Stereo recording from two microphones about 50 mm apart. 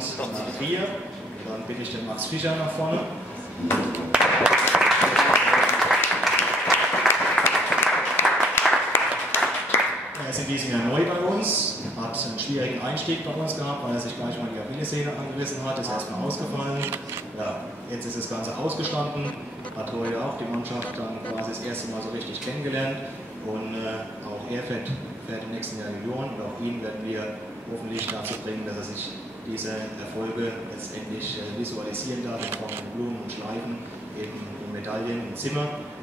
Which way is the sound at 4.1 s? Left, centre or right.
Centre.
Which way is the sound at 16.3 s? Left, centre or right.
Right.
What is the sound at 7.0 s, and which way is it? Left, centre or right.
Applause, centre.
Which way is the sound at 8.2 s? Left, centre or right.
Left.